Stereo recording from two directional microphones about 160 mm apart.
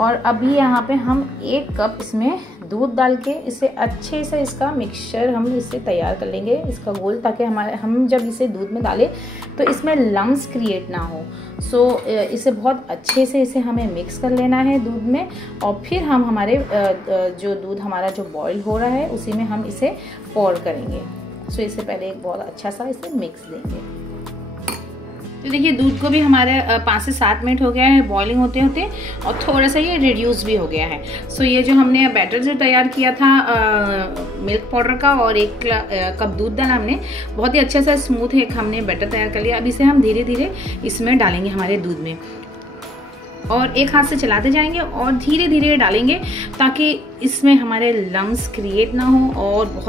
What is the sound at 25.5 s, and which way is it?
A woman's voice, 40° right (ahead or behind).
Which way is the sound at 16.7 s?
Centre (ahead or behind).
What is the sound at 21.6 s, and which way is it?
A woman's voice, centre (ahead or behind).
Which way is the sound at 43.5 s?
40° right (ahead or behind).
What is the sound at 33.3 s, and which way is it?
A woman's voice, 35° right (ahead or behind).